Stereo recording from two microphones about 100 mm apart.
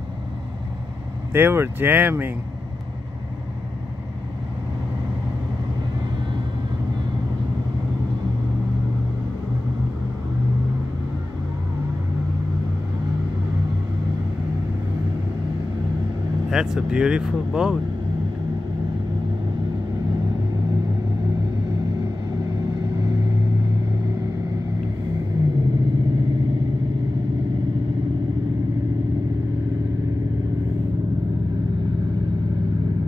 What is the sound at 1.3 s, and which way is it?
Speech, 25° right (ahead or behind).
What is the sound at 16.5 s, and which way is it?
Speech, 10° right (ahead or behind).